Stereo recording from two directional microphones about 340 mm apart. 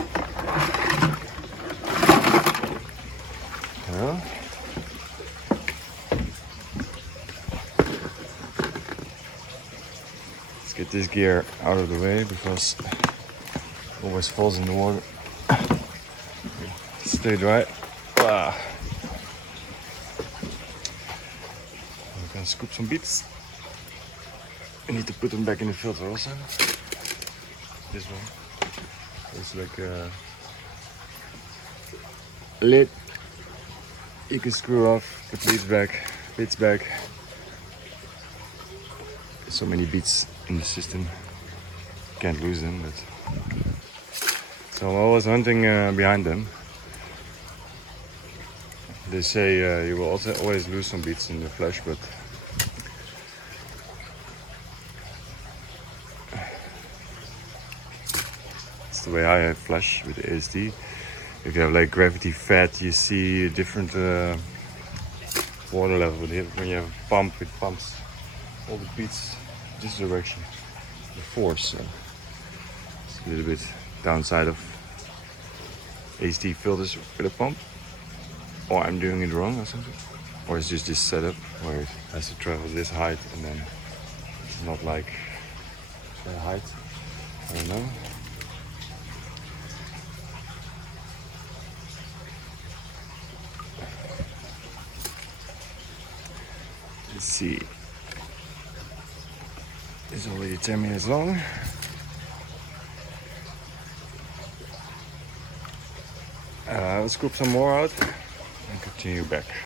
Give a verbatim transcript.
Ja. Let's get this gear out of the way because it always falls in the water. Stay dry. Ah. We can scoop some beets. I need to put them back in the filter also. This one. It's like a lid. You can screw off, put beets back, beets back. So many beets in the system. Can't lose them, but so I was hunting uh, behind them. They say uh, you will also always lose some beets in the flesh, but it's the way I have flesh with the A S D. If you have like gravity fed, you see a different uh, water level. When you have a pump, it pumps all the beets this direction, the force. So it's a little bit downside of A S D filters with a pump. Or I'm doing it wrong or something. Or it's just this setup where it has to travel this height and then it's not like the height. I don't know. Let's see. It's already ten minutes long. Uh, I'll scoop some more out and continue back.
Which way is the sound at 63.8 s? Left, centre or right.
Centre.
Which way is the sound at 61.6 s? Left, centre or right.
Centre.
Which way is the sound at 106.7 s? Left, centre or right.
Centre.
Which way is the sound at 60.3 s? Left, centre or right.
Right.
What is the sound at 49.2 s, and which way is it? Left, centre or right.
Speech, right.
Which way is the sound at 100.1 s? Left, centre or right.
Centre.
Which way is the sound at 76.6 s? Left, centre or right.
Centre.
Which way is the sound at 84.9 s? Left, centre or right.
Centre.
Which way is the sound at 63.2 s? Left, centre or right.
Right.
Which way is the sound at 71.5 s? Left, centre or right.
Centre.